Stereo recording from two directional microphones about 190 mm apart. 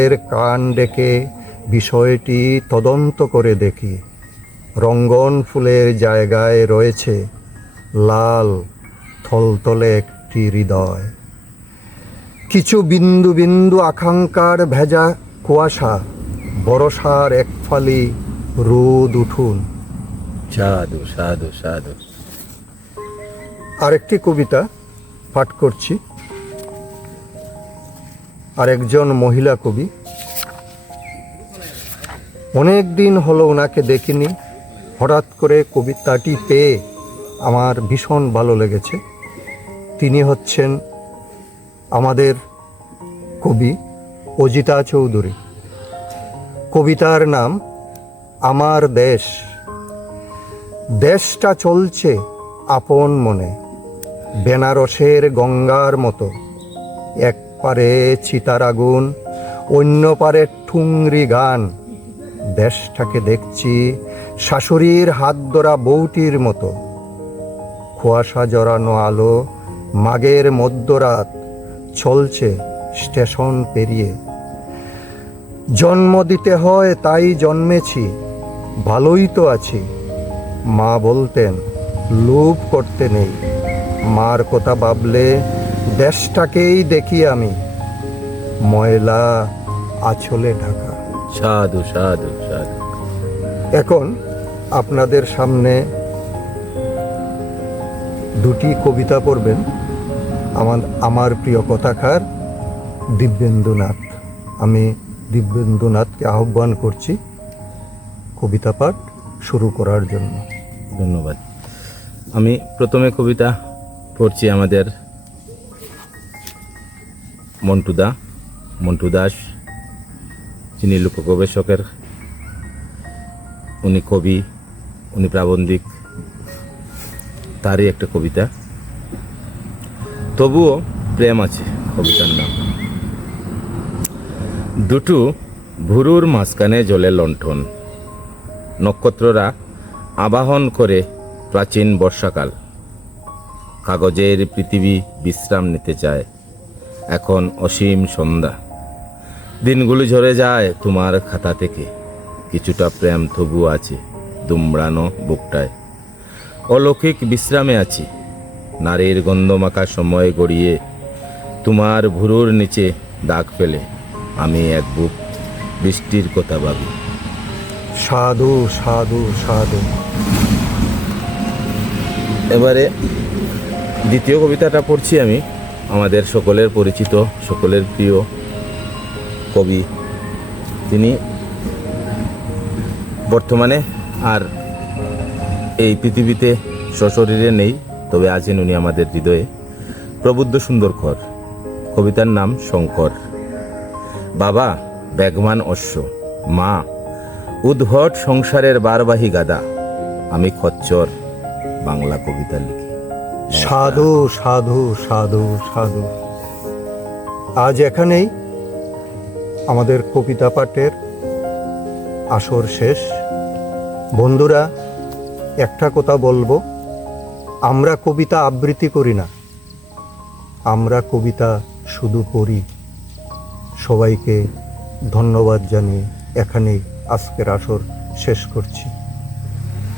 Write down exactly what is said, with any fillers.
এর কান ডেকে বিষয়টি তদন্ত করে দেখি। রঙ্গন ফুলের জায়গায় রয়েছে লাল থলথলে একটি হৃদয়। কিছু বিন্দু বিন্দু আকাঙ্ক্ষার ভেজা কুয়াশা, বরসার এক ফালি রোদ উঠুন। সাধু সাধু সাধু। আরেকটি কবিতা পাঠ করছি, আরেকজন মহিলা কবি। অনেক দিন হলো ওনাকে দেখিনি, হঠাৎ করে কবিতাটি পেয়ে আমার ভীষণ ভালো লেগেছে। তিনি হচ্ছেন আমাদের কবি অজিতা চৌধুরী। কবিতার নাম আমার দেশ। দেশটা চলছে আপন মনে, বেনারসের গঙ্গার মতো। এক পারে চিতার আগুন, অন্য পারে ঠুংরি গান। দেশটাকে দেখছি শাশুড়ির হাত ধরা বউটির মতো। কুয়াশা জড়ানো আলো, মাঘের মধ্যরাত, চলছে স্টেশন পেরিয়ে। জন্ম দিতে হয় তাই জন্মেছি, ভালোই তো আছি। মা বলতেন লোভ করতে নেই। মার কথা ভাবলে দেশটাকেই দেখি আমি ময়লা আঁচলে ঢাকা। সাধু সাধু সাধু। এখন আপনাদের সামনে দুটি কবিতা পড়বেন আমার আমার প্রিয় কথাকার দিব্যেন্দুনাথ। আমি দিব্যেন্দুনাথকে আহ্বান করছি কবিতা পাঠ শুরু করার জন্য। ধন্যবাদ। আমি প্রথমে কবিতা পড়ছি আমাদের মন্টুদা মন্টু দাস, যিনি লোকগবেষকের, উনি কবি, উনি প্রাবন্ধিক, তারই একটা কবিতা। তবুও প্রেম আছে কবিতার নাম। দুটো ভুরুর মাঝখানে জ্বলে লণ্ঠন, নক্ষত্ররা আবাহন করে প্রাচীন বর্ষাকাল। কাগজের পৃথিবী বিশ্রাম নিতে চায়, এখন অসীম সন্ধ্যা। দিনগুলো ঝরে যায় তোমার খাতা থেকে, কিছুটা প্রেম তবু আছে দুমড়ানো বুকটায়। অলৌকিক বিশ্রামে আছি, নারীর গন্ধমাখা সময় গড়িয়ে। তোমার ভুরুর নিচে দাগ ফেলে আমি এক বুক বৃষ্টির কথা ভাবি। সাধু সাধু সাধু। এবারে দ্বিতীয় কবিতাটা পড়ছি আমি, আমাদের সকলের পরিচিত, সকলের প্রিয় কবি। তিনি বর্তমানে আর এই পৃথিবীতে সশরীরে নেই, তবে আছেন উনি আমাদের হৃদয়ে। প্রবুদ্ধ সুন্দর কর। কবিতার নাম শঙ্কর। বাবা বেগমান অশ্ব, মা উদ্ভট সংসারের বারবাহী গাদা। আমি খচ্চর বাংলা কবিতা লিখি। সাধু সাধু সাধু সাধু। আজ এখানেই আমাদের কবিতা পাঠের আসর শেষ। বন্ধুরা, একটা কথা বলবো, আমরা কবিতা আবৃত্তি করি না, আমরা কবিতা শুধু পড়ি। সবাইকে ধন্যবাদ জানিয়ে এখানেই আজকের আসর শেষ করছি।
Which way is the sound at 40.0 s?
10° left (ahead or behind).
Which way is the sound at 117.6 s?
10° right (ahead or behind).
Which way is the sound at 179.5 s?
15° right (ahead or behind).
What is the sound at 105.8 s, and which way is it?
A man's voice, 10° left (ahead or behind).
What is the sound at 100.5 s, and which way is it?
A man's voice, 10° left (ahead or behind).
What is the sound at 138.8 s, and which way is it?
Speech, 10° right (ahead or behind).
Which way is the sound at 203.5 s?
15° left (ahead or behind).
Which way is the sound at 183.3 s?
15° right (ahead or behind).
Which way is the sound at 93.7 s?
10° left (ahead or behind).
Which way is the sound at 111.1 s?
15° right (ahead or behind).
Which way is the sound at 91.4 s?
10° right (ahead or behind).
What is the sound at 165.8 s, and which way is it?
Speech, 10° right (ahead or behind).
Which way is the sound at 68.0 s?
10° left (ahead or behind).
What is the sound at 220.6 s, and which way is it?
Speech, 15° left (ahead or behind).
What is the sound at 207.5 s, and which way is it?
Speech, 10° left (ahead or behind).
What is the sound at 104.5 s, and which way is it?
Music, 10° left (ahead or behind).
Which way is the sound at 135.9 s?
10° right (ahead or behind).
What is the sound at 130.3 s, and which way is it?
Speech, 10° right (ahead or behind).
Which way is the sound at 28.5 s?
10° left (ahead or behind).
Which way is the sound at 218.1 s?
15° left (ahead or behind).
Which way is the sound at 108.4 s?
10° left (ahead or behind).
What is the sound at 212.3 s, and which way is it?
Speech, 15° left (ahead or behind).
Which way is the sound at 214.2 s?
15° left (ahead or behind).